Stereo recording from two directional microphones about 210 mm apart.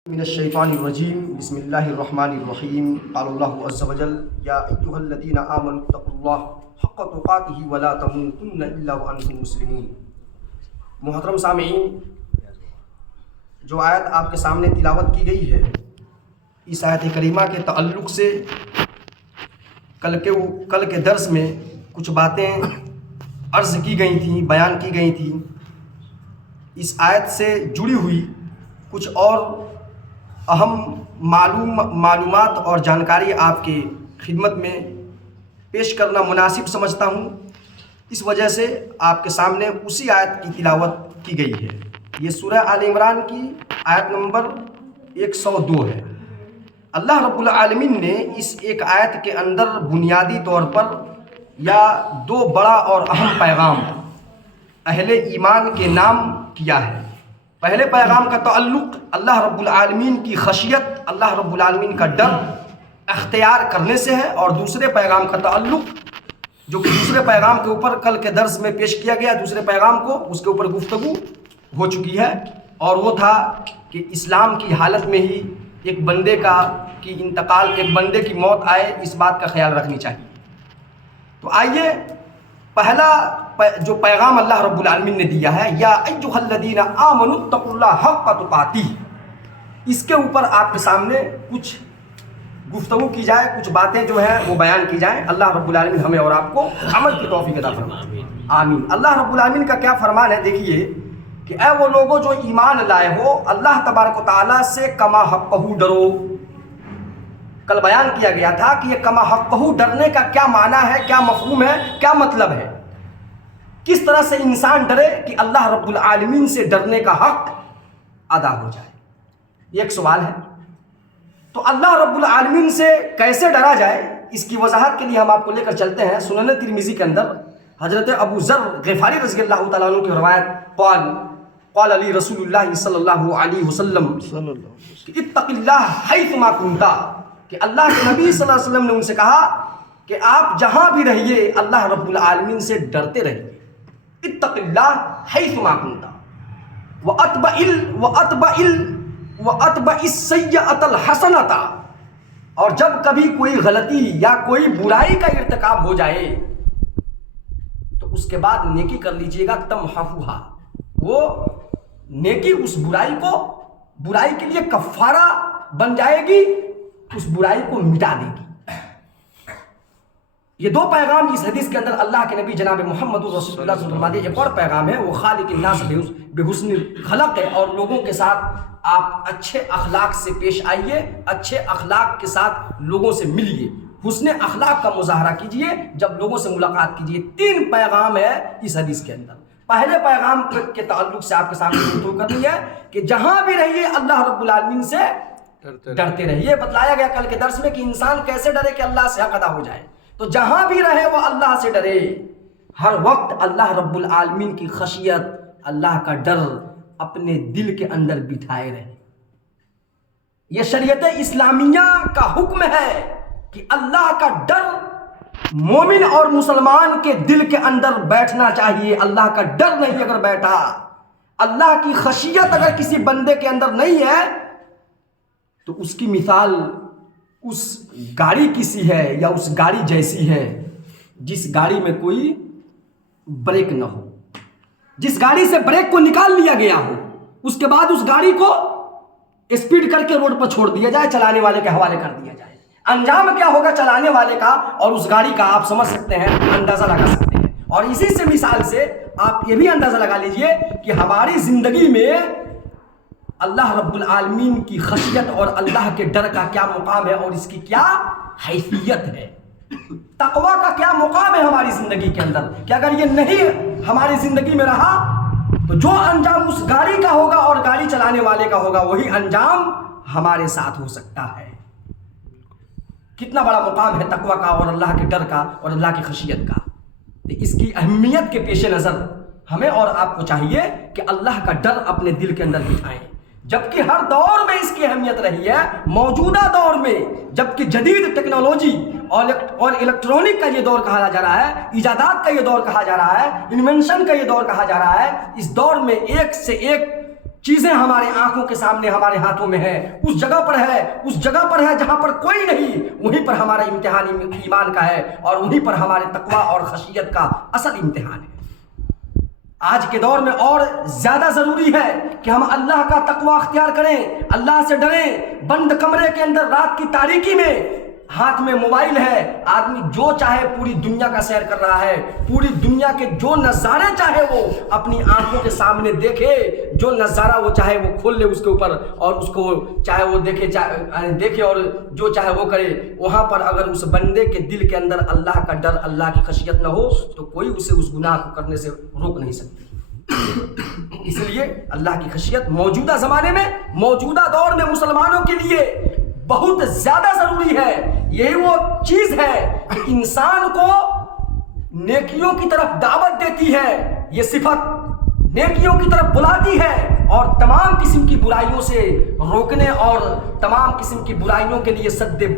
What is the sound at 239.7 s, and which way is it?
Speech, 20° left (ahead or behind).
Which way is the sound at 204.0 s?
55° left (ahead or behind).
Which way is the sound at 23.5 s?
15° left (ahead or behind).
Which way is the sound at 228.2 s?
15° left (ahead or behind).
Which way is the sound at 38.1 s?
15° left (ahead or behind).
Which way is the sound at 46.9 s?
15° left (ahead or behind).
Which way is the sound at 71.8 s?
15° left (ahead or behind).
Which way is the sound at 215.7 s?
15° left (ahead or behind).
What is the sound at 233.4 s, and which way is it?
Speech, 20° left (ahead or behind).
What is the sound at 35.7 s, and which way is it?
A man's voice, 15° left (ahead or behind).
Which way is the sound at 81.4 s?
15° left (ahead or behind).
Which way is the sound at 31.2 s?
15° left (ahead or behind).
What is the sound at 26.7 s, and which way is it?
A man's voice, 10° left (ahead or behind).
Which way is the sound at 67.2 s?
15° left (ahead or behind).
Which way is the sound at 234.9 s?
15° left (ahead or behind).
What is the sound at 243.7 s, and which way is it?
Speech, 15° left (ahead or behind).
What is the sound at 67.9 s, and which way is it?
A man's voice, 15° left (ahead or behind).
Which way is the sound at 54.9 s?
15° left (ahead or behind).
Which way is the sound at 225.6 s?
20° left (ahead or behind).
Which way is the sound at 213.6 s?
45° left (ahead or behind).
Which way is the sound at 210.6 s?
55° left (ahead or behind).